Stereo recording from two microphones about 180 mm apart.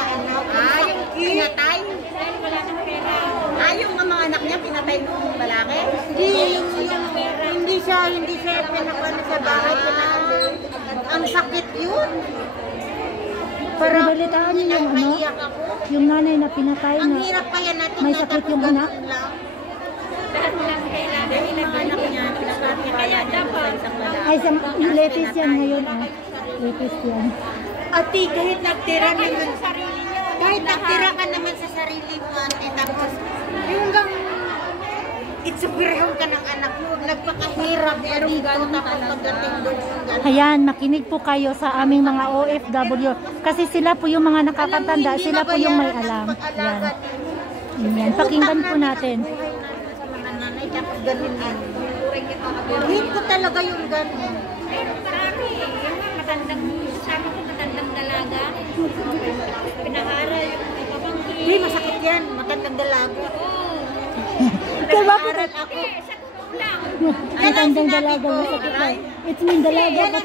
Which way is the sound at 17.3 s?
25° right (ahead or behind).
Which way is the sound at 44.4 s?
Centre (ahead or behind).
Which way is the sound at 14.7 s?
25° right (ahead or behind).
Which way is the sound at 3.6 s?
65° left (ahead or behind).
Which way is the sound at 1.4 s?
55° left (ahead or behind).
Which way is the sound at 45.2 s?
20° right (ahead or behind).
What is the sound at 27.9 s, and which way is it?
A woman's voice, 30° right (ahead or behind).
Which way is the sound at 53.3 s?
20° right (ahead or behind).